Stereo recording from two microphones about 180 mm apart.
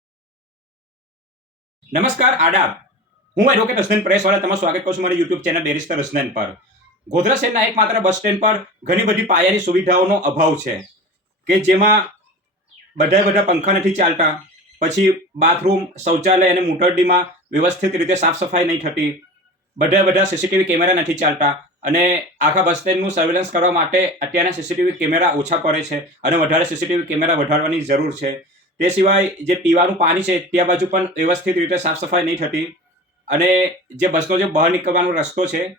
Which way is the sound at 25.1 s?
40° right (ahead or behind).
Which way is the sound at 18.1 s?
40° right (ahead or behind).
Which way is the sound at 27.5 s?
45° right (ahead or behind).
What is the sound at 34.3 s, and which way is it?
Speech, 45° right (ahead or behind).